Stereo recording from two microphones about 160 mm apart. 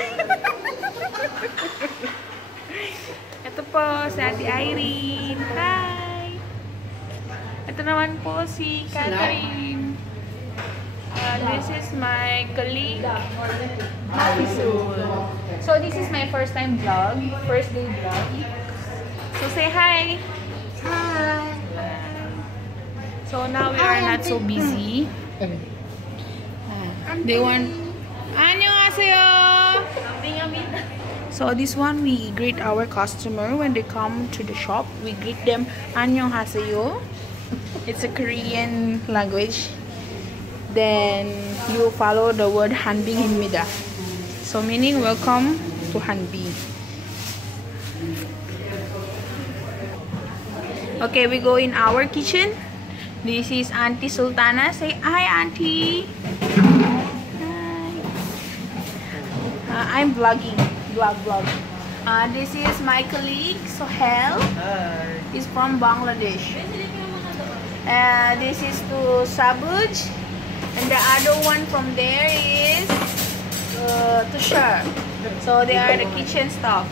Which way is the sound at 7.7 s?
10° left (ahead or behind).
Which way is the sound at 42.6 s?
Centre (ahead or behind).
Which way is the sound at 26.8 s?
50° right (ahead or behind).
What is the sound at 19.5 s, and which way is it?
Music, 10° left (ahead or behind).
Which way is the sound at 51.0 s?
5° right (ahead or behind).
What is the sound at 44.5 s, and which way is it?
A woman's voice, 5° right (ahead or behind).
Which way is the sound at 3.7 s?
5° left (ahead or behind).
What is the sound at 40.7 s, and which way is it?
Speech, 10° right (ahead or behind).